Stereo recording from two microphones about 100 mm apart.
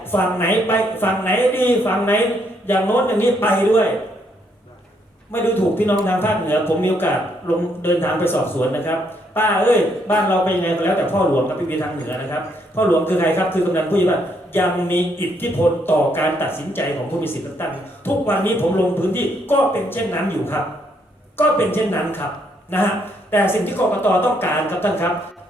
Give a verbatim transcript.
ฝั่งไหนไปฝั่งไหนดีฝั่งไหนอย่างโน้นอย่างนี้ไปด้วยไม่ดูถูกพี่น้องทางภาคเหนือผมมีโอกาสลงเดินทางไปสอบสวนนะครับป้าเอ้ยบ้านเราเป็นยังไงก็แล้วแต่พ่อหลวงกับพี่พีทางเหนือนะครับพ่อหลวงคือใครครับคือกำนันผู้ใหญ่บ้านยังมีอิทธิพลต่อการตัดสินใจของผู้มีสิทธิ์เลือกตั้งทุกวันนี้ผมลงพื้นที่ก็เป็นเช่นนั้นอยู่ครับก็เป็นเช่นนั้นครับนะฮะแต่สิ่งที่กกต.ต้องการครับท่านครับ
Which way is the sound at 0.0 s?
20° left (ahead or behind).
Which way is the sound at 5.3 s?
20° left (ahead or behind).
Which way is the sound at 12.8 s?
20° left (ahead or behind).